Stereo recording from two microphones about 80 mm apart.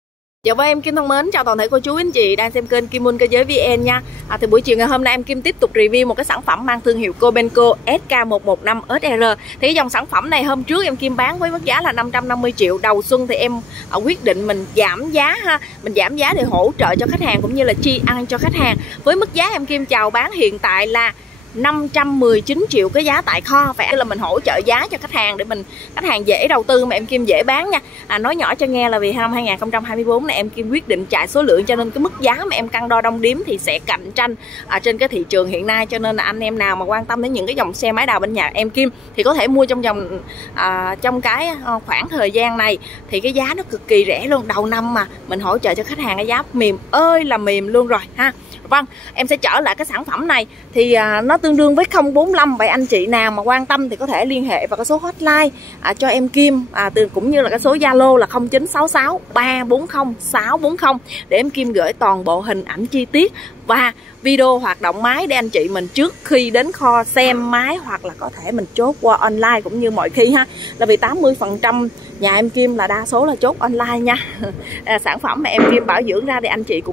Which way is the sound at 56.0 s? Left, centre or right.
Right.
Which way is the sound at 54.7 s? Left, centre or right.
Right.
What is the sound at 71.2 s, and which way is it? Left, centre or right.
A woman's voice, right.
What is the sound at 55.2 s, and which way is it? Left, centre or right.
Speech, right.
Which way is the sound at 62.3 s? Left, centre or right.
Centre.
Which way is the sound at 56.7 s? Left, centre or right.
Right.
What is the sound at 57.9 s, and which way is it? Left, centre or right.
A woman's voice, centre.